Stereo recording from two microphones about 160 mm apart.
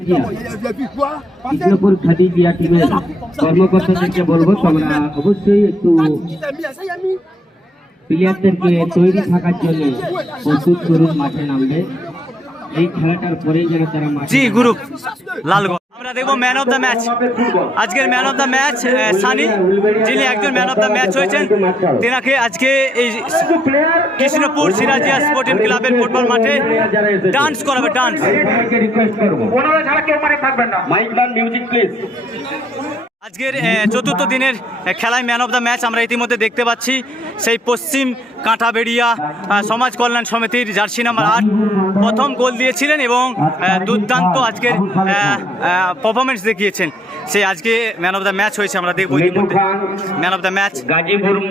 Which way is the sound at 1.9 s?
25° left (ahead or behind).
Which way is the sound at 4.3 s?
25° left (ahead or behind).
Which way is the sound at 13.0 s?
40° left (ahead or behind).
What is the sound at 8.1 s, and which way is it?
A man's voice, centre (ahead or behind).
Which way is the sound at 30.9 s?
35° left (ahead or behind).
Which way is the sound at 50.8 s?
45° left (ahead or behind).